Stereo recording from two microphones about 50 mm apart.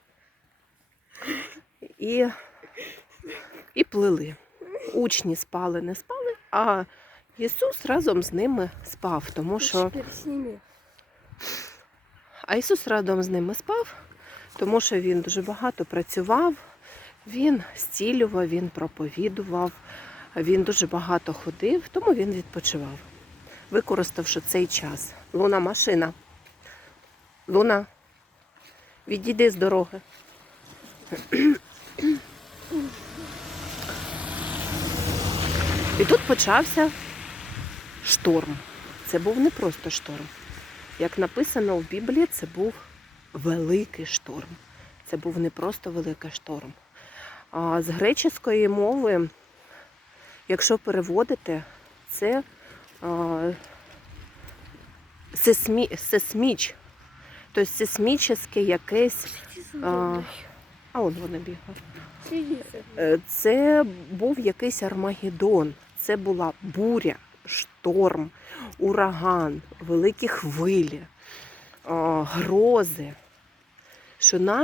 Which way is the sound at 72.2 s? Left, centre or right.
Left.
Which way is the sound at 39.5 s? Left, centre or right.
Centre.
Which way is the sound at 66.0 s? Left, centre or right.
Left.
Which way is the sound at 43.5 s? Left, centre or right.
Centre.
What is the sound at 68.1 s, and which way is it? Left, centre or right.
Speech, left.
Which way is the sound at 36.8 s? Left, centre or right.
Centre.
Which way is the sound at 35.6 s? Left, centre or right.
Right.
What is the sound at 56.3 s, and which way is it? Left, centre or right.
Speech, left.